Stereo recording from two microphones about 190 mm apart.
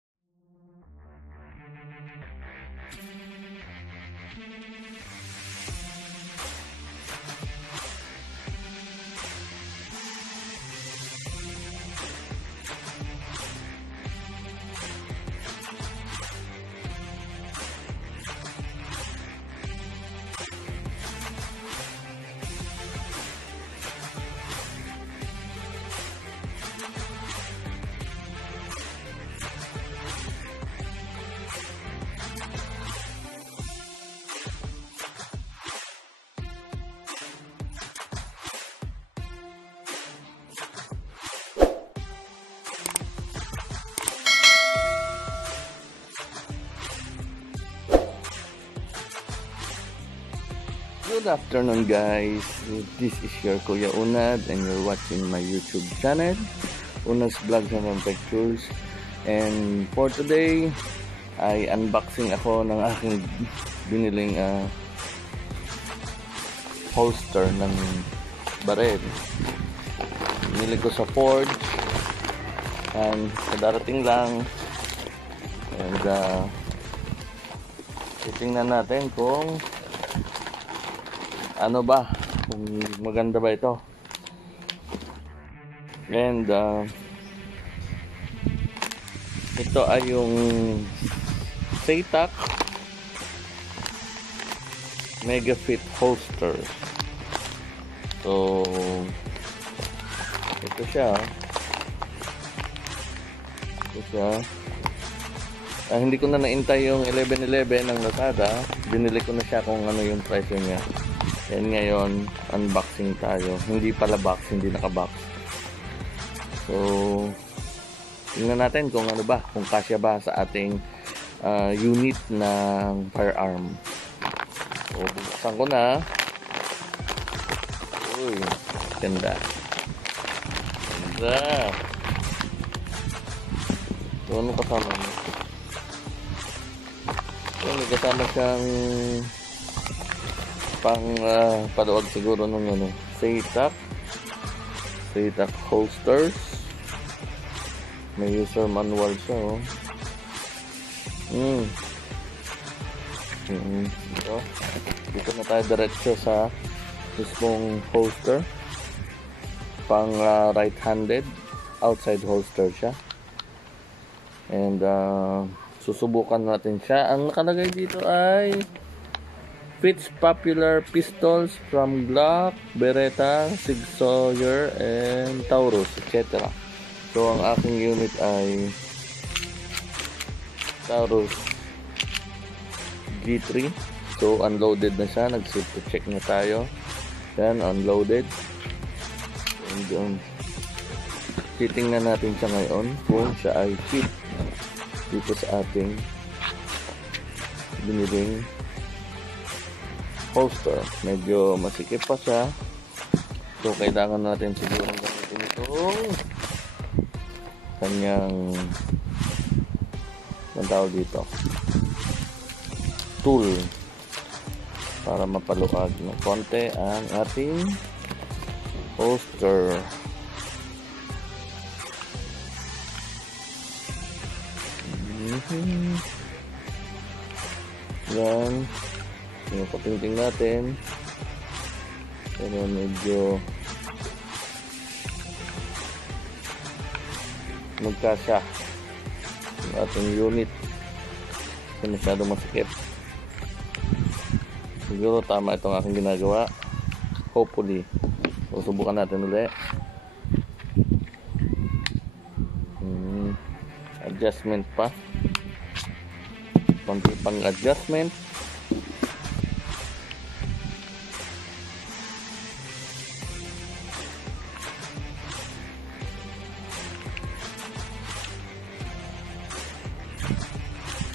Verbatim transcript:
Good afternoon guys, this is your Kuya Unad and you're watching my YouTube channel, Unad's Vlogs and Pictures. And for today, ay unboxing ako ng aking biniling uh, holster ng baril. Binili ko sa Ford and darating lang. And uh, titingnan natin kung ano ba, kung maganda ba ito. And uh, ito ay yung SATAC Megafit holster. So ito siya. Ito siya. Uh, hindi ko na naintay yung eleven eleven ng Lazada. Binili ko na siya kung ano yung presyo niya. And ngayon, unboxing tayo. Hindi pala box, hindi naka-box. So, tingnan natin kung ano ba, kung kasya ba sa ating uh, unit ng firearm. So, buksan ko na. Uy, ganda. Ganda. So, ano kasama mo? So, may kasama siyang pang uh, palood siguro ng ano, SATAC SATAC holsters. May user manual siya, oh. Mm. Mm. Dito. Dito na tayo diretso sa mismong holster. Pang uh, right-handed outside holster siya. And uh, susubukan natin siya. Ang nakalagay dito ay fits popular pistols from Glock, Beretta, Sig Sauer, and Taurus, et cetera. So, ang aking unit ay Taurus G three. So, unloaded na siya. Nag-safety check na tayo. Yan, unloaded. And um, titingnan natin siya ngayon kung siya ay fit dito sa ating biniling holster. Medyo masikip pa siya. So, kailangan natin siguro gamitin itong kanyang ang tawag dito, tool, para mapaluag ng konti ang ating holster. Mm-hmm. Yan. Yung patingting natin, pero medyo magkasya yung ating unit kasi masyado masikip. Siguro tama itong aking ginagawa, hopefully. So, subukan natin ulit. hmm. Adjustment pa, konti pang adjustment.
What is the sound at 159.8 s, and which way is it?
Speech, centre (ahead or behind).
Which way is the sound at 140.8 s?
5° right (ahead or behind).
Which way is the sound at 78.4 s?
10° right (ahead or behind).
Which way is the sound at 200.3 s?
Centre (ahead or behind).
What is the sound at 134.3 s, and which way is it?
Speech, centre (ahead or behind).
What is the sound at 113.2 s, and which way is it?
Speech, centre (ahead or behind).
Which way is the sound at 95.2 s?
Centre (ahead or behind).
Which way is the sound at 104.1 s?
10° left (ahead or behind).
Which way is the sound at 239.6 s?
Centre (ahead or behind).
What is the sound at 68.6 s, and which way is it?
Speech, centre (ahead or behind).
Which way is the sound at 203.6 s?
Centre (ahead or behind).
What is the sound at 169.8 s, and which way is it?
Speech, 10° right (ahead or behind).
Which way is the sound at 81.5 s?
5° right (ahead or behind).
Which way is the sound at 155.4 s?
Centre (ahead or behind).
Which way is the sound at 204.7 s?
55° right (ahead or behind).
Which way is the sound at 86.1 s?
Centre (ahead or behind).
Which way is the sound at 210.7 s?
Centre (ahead or behind).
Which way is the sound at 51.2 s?
Centre (ahead or behind).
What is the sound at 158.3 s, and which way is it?
Speech, centre (ahead or behind).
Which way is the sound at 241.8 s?
Centre (ahead or behind).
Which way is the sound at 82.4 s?
20° right (ahead or behind).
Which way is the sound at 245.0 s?
Centre (ahead or behind).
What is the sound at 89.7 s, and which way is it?
Speech, centre (ahead or behind).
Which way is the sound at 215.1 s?
Centre (ahead or behind).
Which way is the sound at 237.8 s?
Centre (ahead or behind).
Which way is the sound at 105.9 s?
5° left (ahead or behind).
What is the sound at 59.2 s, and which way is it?
Speech, centre (ahead or behind).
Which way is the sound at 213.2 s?
Centre (ahead or behind).